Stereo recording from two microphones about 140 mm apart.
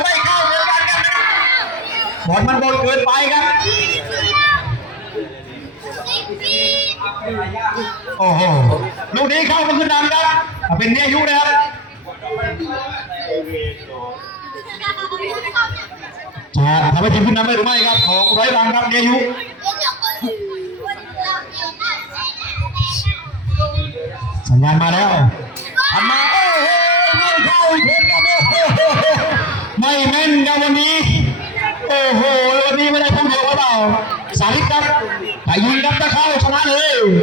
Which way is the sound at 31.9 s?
40° left (ahead or behind).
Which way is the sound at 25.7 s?
10° right (ahead or behind).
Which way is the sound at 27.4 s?
50° left (ahead or behind).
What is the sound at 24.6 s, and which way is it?
Speech, 70° left (ahead or behind).